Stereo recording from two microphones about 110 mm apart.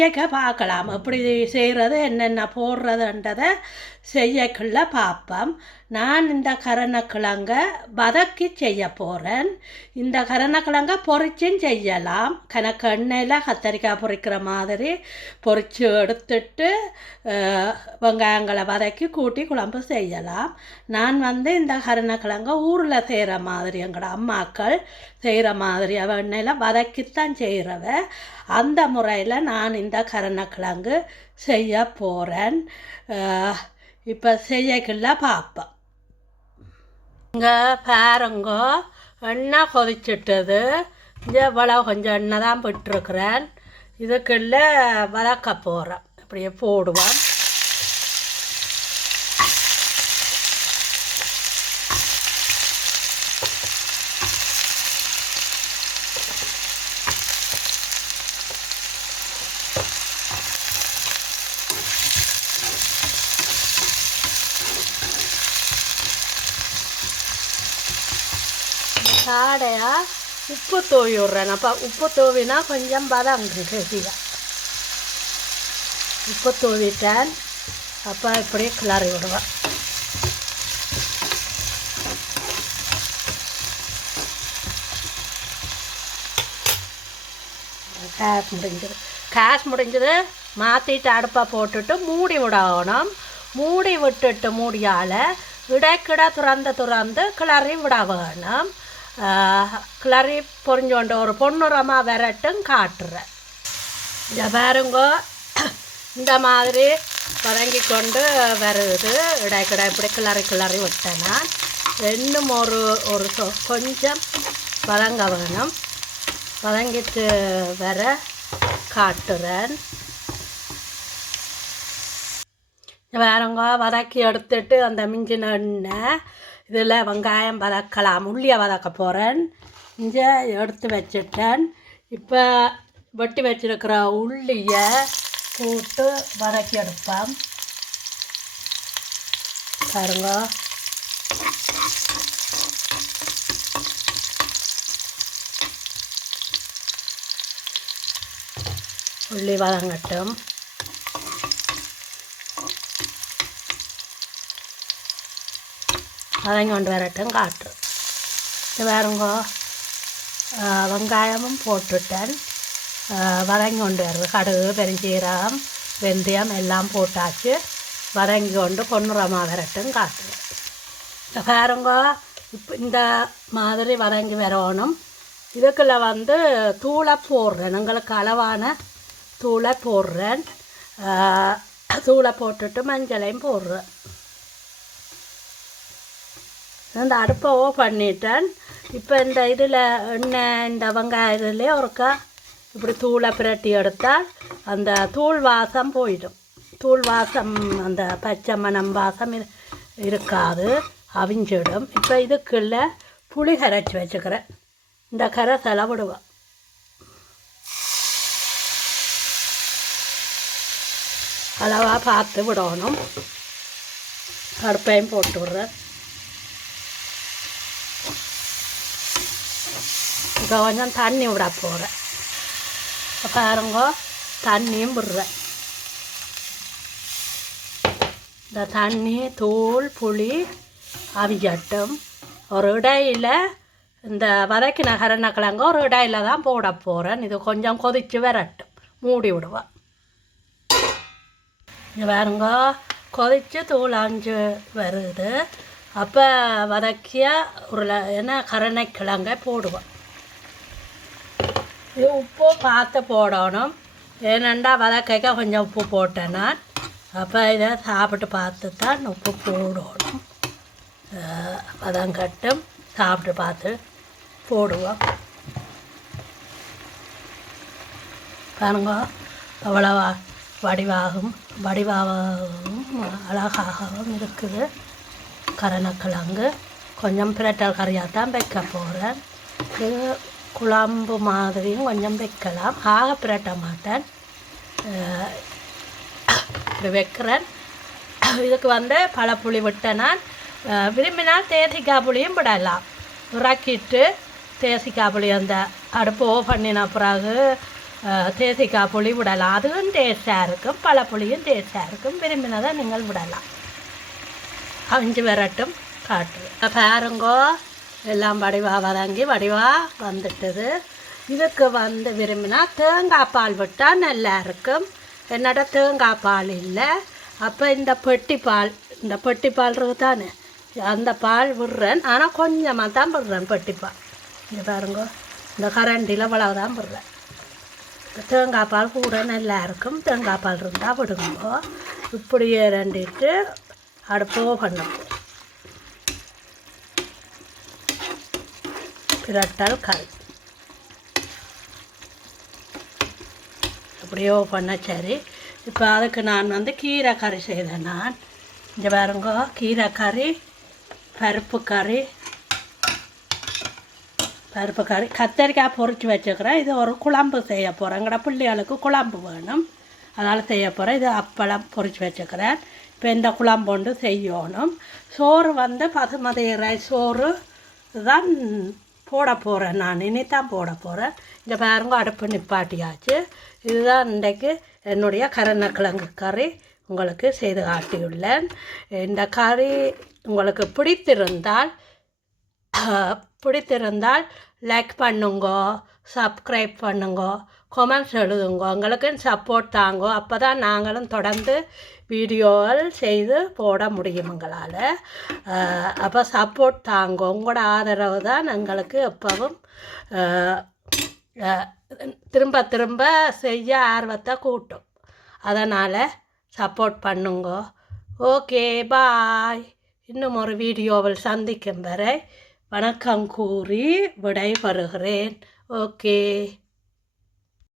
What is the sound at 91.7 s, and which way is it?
Frying, 5° left (ahead or behind).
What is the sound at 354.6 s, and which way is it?
A woman's voice, 15° left (ahead or behind).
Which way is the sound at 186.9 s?
25° left (ahead or behind).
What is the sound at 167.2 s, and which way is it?
Speech, 15° left (ahead or behind).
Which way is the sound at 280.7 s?
Centre (ahead or behind).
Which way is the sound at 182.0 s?
35° left (ahead or behind).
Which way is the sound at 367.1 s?
15° left (ahead or behind).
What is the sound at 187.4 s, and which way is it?
A woman's voice, 10° left (ahead or behind).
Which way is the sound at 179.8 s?
15° left (ahead or behind).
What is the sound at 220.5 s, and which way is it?
Speech, 10° left (ahead or behind).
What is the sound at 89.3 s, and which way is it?
Speech, centre (ahead or behind).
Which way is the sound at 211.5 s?
Centre (ahead or behind).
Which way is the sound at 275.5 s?
Centre (ahead or behind).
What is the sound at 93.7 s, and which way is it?
Speech, 10° left (ahead or behind).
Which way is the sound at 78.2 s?
Centre (ahead or behind).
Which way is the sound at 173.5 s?
40° left (ahead or behind).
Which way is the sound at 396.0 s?
10° right (ahead or behind).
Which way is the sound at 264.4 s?
25° left (ahead or behind).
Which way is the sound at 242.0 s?
10° left (ahead or behind).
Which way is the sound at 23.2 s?
5° left (ahead or behind).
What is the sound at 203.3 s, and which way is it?
Speech, 30° left (ahead or behind).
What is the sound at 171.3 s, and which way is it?
Speech, 15° left (ahead or behind).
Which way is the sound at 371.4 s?
5° left (ahead or behind).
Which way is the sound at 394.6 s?
5° right (ahead or behind).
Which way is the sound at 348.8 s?
15° left (ahead or behind).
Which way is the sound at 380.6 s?
5° right (ahead or behind).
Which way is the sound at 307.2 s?
10° right (ahead or behind).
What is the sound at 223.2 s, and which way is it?
Speech, 5° left (ahead or behind).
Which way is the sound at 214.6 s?
5° left (ahead or behind).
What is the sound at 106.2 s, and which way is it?
Speech, 5° left (ahead or behind).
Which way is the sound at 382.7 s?
5° left (ahead or behind).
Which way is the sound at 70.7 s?
10° left (ahead or behind).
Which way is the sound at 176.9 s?
30° left (ahead or behind).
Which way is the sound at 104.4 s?
5° left (ahead or behind).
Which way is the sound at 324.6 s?
15° right (ahead or behind).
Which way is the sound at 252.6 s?
15° right (ahead or behind).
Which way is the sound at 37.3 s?
5° left (ahead or behind).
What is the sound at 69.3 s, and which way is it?
Clink, 35° left (ahead or behind).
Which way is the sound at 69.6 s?
35° left (ahead or behind).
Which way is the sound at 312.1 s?
40° left (ahead or behind).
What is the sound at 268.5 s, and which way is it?
Speech, centre (ahead or behind).